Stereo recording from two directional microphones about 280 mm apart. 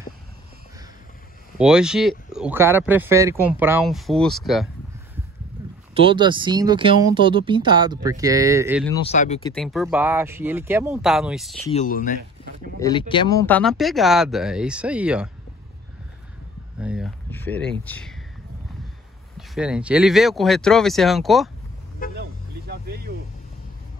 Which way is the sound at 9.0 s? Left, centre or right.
Left.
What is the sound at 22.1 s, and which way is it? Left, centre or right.
Vehicle, right.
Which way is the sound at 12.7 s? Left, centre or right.
Centre.